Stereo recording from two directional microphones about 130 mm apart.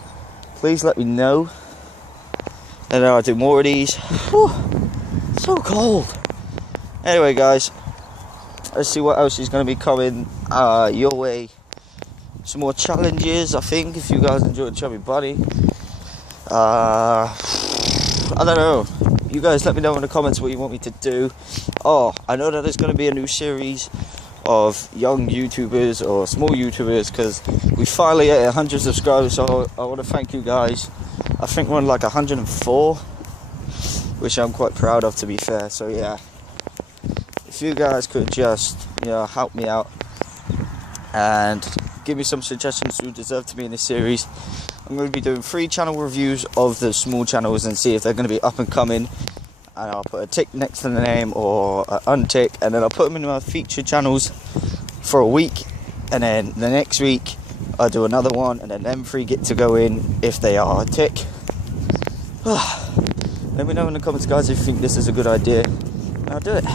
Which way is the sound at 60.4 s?
35° left (ahead or behind).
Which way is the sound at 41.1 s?
Centre (ahead or behind).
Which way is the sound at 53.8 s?
Centre (ahead or behind).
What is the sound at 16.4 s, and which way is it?
Speech, 5° right (ahead or behind).